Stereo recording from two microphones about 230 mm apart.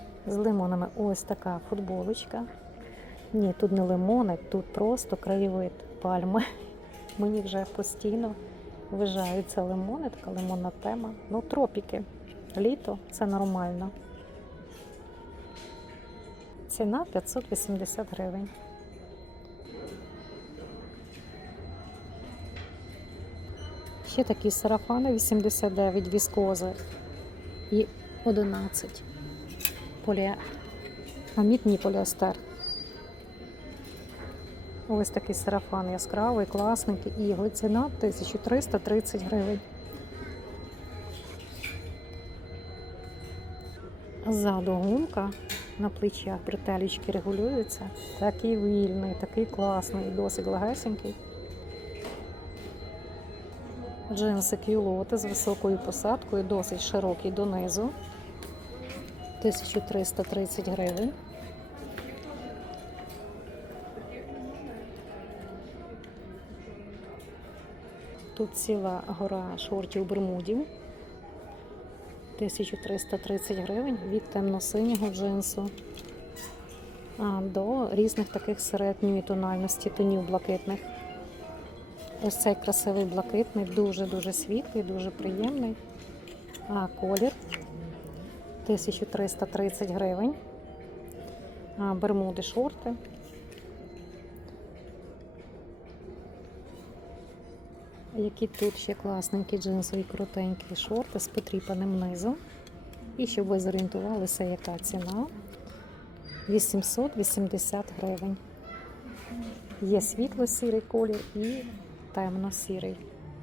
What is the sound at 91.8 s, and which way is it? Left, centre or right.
Speech, centre.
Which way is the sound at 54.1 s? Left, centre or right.
Centre.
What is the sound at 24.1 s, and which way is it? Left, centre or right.
A woman's voice, centre.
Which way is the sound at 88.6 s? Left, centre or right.
Centre.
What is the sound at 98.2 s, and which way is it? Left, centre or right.
Speech, centre.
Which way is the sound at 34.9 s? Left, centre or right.
Centre.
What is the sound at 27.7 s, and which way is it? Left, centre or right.
A woman's voice, centre.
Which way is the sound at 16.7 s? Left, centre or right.
Centre.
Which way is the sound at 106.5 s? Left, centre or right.
Centre.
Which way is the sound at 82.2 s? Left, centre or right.
Centre.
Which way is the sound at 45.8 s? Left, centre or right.
Centre.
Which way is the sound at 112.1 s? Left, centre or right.
Centre.